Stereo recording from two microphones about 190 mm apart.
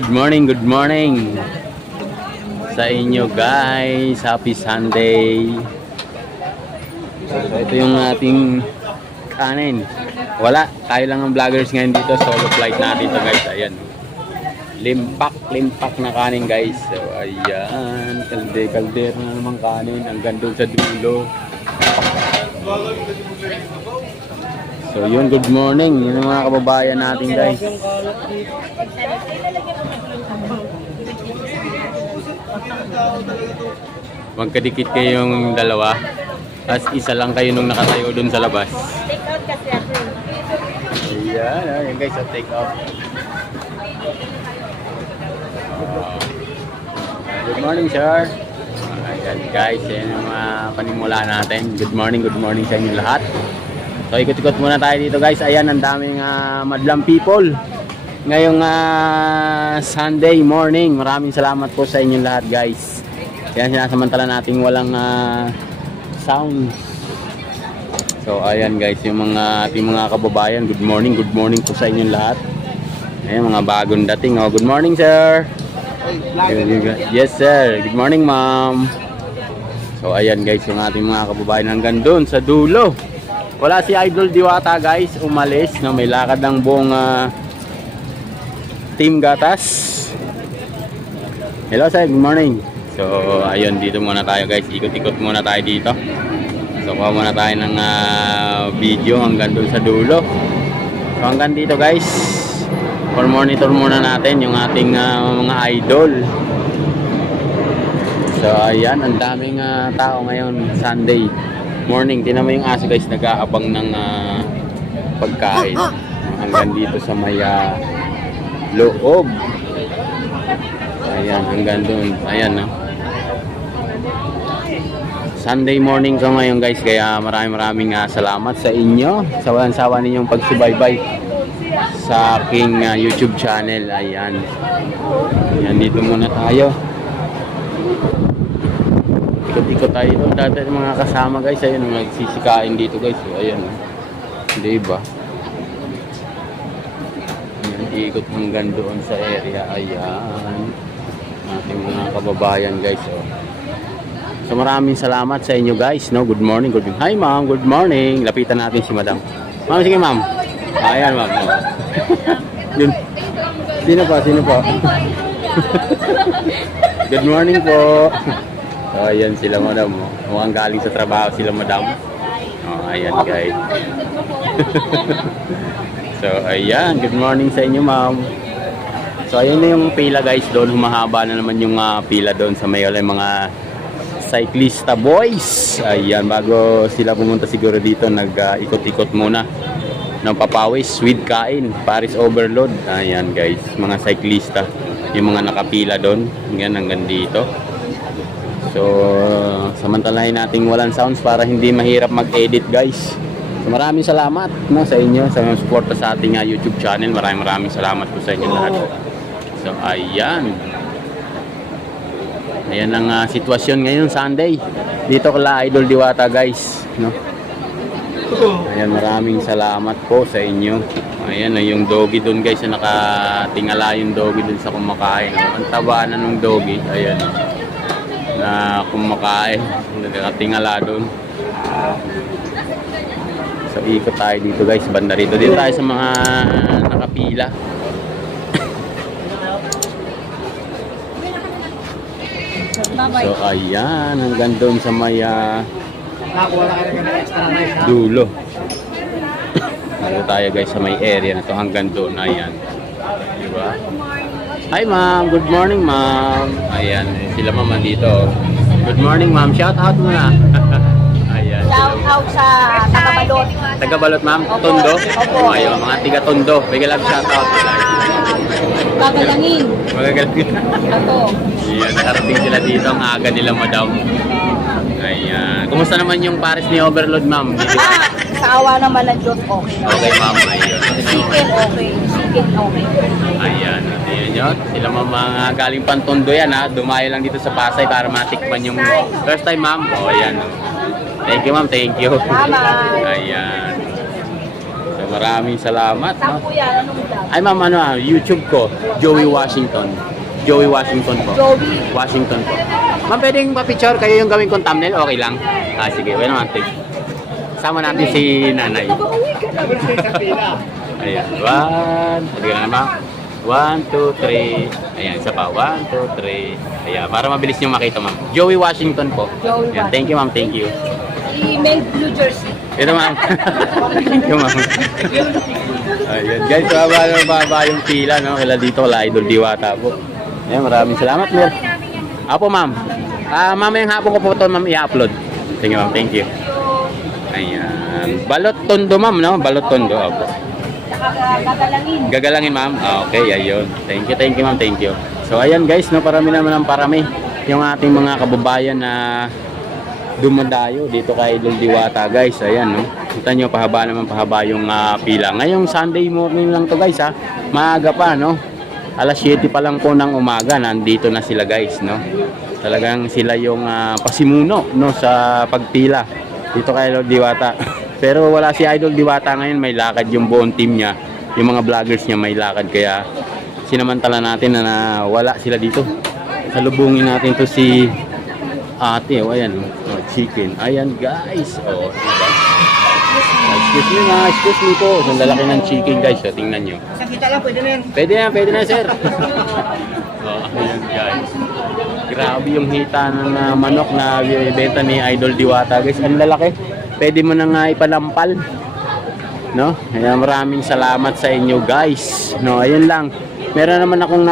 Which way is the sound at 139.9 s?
5° right (ahead or behind).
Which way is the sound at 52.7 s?
15° left (ahead or behind).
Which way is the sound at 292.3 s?
15° right (ahead or behind).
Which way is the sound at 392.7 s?
5° left (ahead or behind).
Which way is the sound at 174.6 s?
10° left (ahead or behind).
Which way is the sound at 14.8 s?
Centre (ahead or behind).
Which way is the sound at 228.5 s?
Centre (ahead or behind).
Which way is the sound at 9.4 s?
15° right (ahead or behind).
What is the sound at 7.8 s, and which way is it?
Speech, centre (ahead or behind).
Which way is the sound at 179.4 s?
15° left (ahead or behind).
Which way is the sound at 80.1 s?
10° left (ahead or behind).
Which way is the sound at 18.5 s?
10° left (ahead or behind).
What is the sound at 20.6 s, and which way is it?
Speech, 5° left (ahead or behind).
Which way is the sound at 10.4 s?
Centre (ahead or behind).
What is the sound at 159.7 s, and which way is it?
Speech, 5° left (ahead or behind).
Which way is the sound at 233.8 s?
10° left (ahead or behind).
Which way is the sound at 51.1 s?
Centre (ahead or behind).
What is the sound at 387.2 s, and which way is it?
A man's voice, 45° right (ahead or behind).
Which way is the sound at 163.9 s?
20° left (ahead or behind).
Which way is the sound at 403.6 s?
Centre (ahead or behind).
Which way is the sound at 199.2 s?
20° left (ahead or behind).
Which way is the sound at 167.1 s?
10° left (ahead or behind).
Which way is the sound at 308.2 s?
10° right (ahead or behind).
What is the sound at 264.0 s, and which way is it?
A man's voice, 5° left (ahead or behind).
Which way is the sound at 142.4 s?
5° left (ahead or behind).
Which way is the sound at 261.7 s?
20° right (ahead or behind).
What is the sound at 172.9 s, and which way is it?
Speech, 5° left (ahead or behind).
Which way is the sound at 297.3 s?
Centre (ahead or behind).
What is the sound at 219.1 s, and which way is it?
Speech, 15° left (ahead or behind).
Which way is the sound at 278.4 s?
15° right (ahead or behind).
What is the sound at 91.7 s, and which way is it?
Speech, 10° left (ahead or behind).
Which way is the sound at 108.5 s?
15° left (ahead or behind).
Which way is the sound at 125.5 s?
Centre (ahead or behind).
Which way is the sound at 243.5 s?
15° left (ahead or behind).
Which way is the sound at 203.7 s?
25° left (ahead or behind).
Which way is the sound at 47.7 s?
Centre (ahead or behind).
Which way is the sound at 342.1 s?
Centre (ahead or behind).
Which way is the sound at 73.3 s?
5° left (ahead or behind).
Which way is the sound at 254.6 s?
Centre (ahead or behind).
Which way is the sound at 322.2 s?
15° right (ahead or behind).